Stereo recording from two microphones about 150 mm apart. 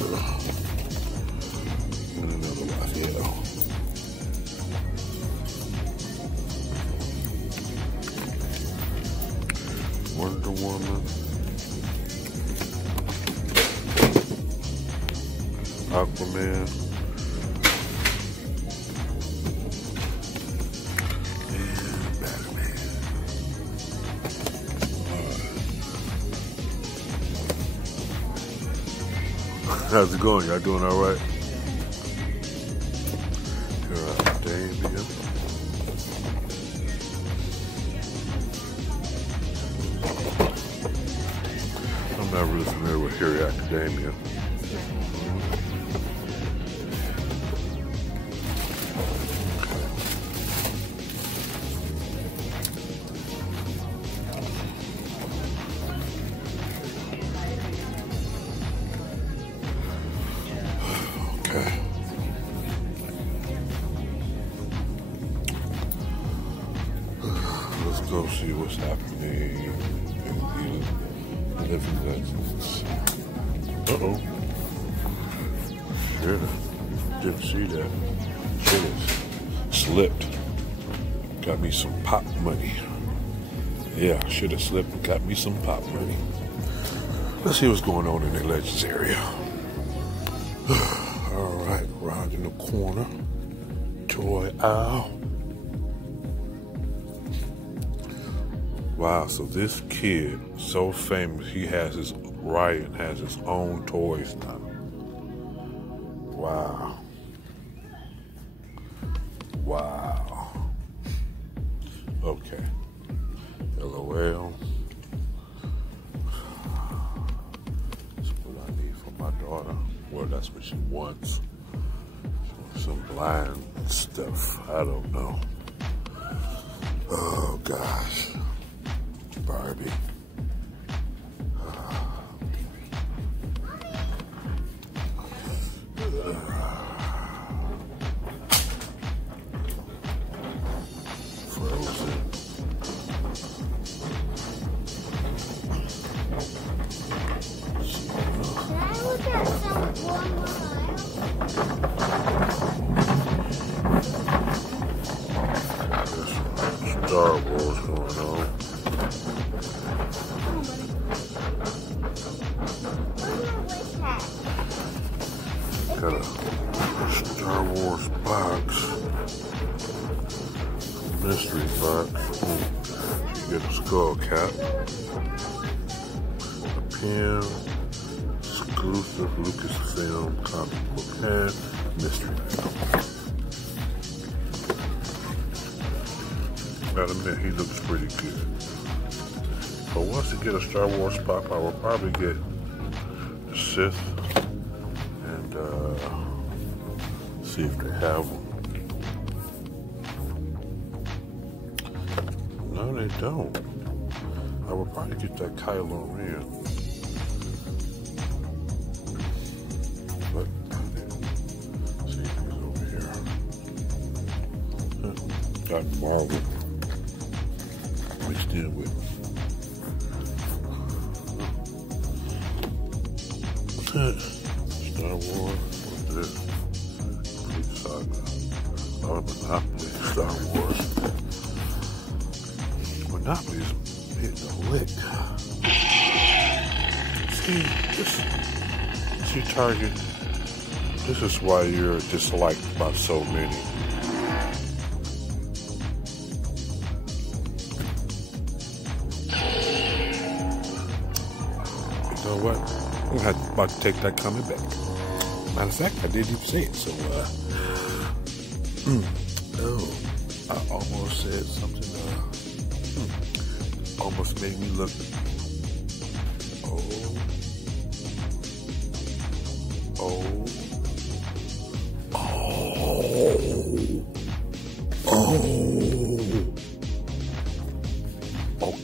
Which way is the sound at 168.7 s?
25° right (ahead or behind).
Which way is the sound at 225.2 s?
Centre (ahead or behind).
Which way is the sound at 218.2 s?
15° right (ahead or behind).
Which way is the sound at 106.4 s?
30° right (ahead or behind).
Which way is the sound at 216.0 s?
50° right (ahead or behind).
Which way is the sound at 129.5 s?
30° right (ahead or behind).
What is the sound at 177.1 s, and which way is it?
Music, 30° right (ahead or behind).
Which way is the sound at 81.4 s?
55° right (ahead or behind).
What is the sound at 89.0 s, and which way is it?
Speech, 45° right (ahead or behind).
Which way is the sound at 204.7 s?
10° right (ahead or behind).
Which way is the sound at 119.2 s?
20° right (ahead or behind).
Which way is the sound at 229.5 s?
Centre (ahead or behind).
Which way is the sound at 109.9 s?
25° right (ahead or behind).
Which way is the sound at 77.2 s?
35° right (ahead or behind).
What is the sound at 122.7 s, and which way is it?
Speech, 20° right (ahead or behind).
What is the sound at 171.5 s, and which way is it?
Music, centre (ahead or behind).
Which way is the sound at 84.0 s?
55° right (ahead or behind).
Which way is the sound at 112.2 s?
50° right (ahead or behind).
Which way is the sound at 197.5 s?
45° right (ahead or behind).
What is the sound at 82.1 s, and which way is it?
Speech, 35° right (ahead or behind).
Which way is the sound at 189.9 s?
Centre (ahead or behind).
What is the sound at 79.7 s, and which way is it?
Speech, 55° right (ahead or behind).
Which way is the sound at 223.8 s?
40° right (ahead or behind).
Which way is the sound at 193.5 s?
10° right (ahead or behind).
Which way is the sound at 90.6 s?
20° right (ahead or behind).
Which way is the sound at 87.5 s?
35° right (ahead or behind).